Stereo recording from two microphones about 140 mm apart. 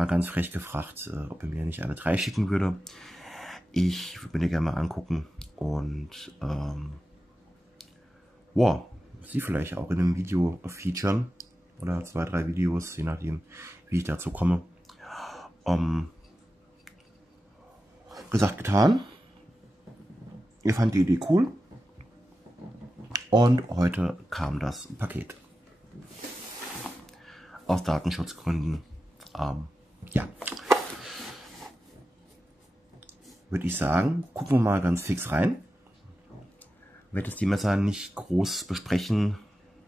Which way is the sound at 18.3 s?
20° right (ahead or behind).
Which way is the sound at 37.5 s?
Centre (ahead or behind).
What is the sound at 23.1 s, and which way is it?
Speech, 30° right (ahead or behind).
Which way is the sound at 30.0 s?
15° right (ahead or behind).